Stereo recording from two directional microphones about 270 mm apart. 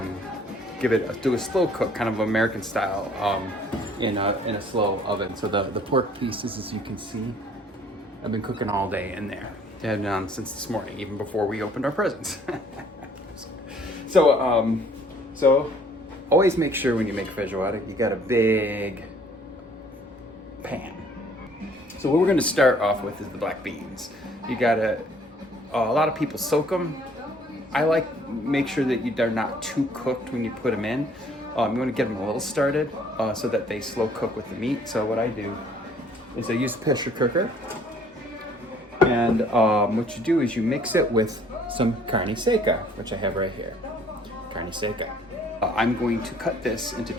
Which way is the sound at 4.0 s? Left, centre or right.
Right.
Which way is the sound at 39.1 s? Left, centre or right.
Centre.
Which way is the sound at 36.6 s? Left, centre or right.
Centre.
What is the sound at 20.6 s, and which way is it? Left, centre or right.
Cat, centre.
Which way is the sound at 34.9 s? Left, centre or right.
Centre.